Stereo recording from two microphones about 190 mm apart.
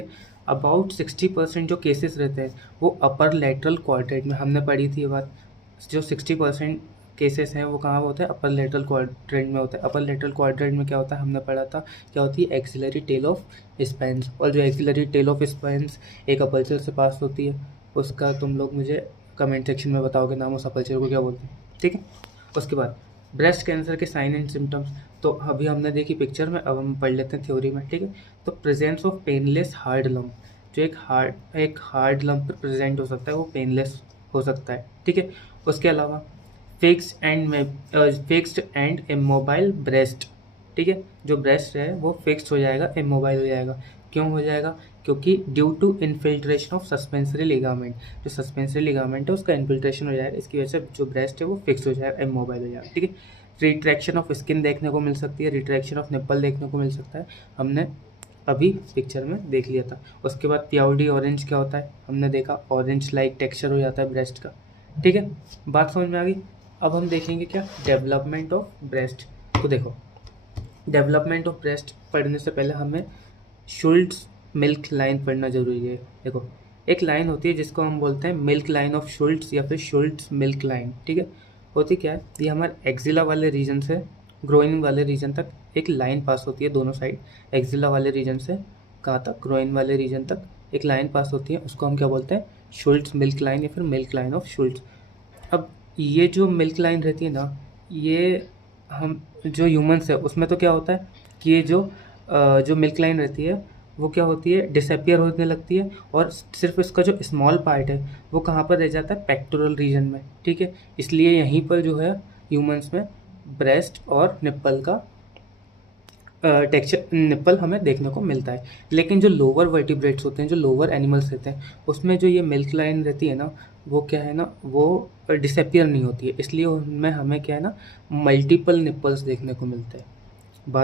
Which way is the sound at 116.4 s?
55° right (ahead or behind).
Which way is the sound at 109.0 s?
55° right (ahead or behind).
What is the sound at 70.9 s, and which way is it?
Speech, 65° right (ahead or behind).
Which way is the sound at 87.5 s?
60° right (ahead or behind).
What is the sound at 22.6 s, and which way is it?
Speech, 65° right (ahead or behind).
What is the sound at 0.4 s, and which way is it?
Speech, 70° right (ahead or behind).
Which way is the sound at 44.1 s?
65° right (ahead or behind).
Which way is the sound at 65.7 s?
60° right (ahead or behind).